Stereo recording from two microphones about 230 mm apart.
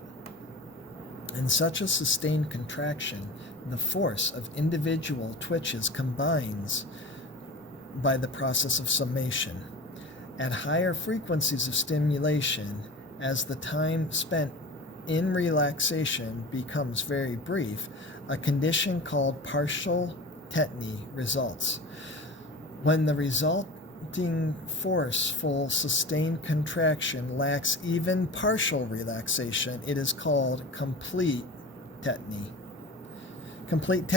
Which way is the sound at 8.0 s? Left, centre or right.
Left.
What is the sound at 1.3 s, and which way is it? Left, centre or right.
Speech, left.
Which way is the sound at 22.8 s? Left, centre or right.
Left.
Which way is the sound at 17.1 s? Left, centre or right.
Left.